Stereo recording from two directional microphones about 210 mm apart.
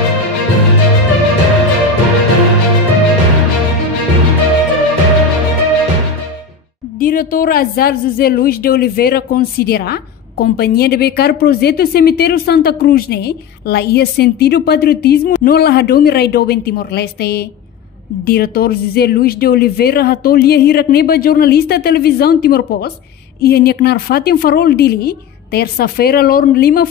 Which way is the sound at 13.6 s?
50° left (ahead or behind).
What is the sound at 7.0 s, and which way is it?
Speech, 40° left (ahead or behind).